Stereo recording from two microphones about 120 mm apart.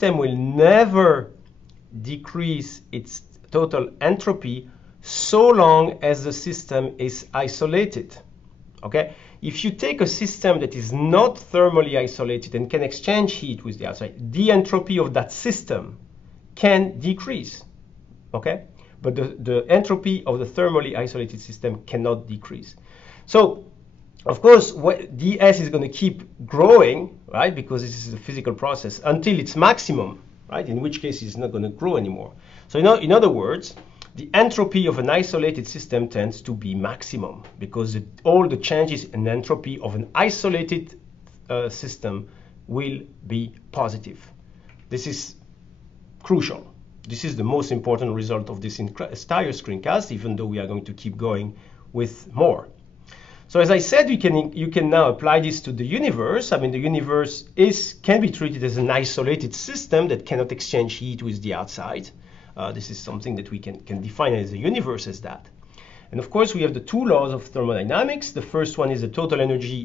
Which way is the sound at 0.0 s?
5° left (ahead or behind).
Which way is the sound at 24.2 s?
15° left (ahead or behind).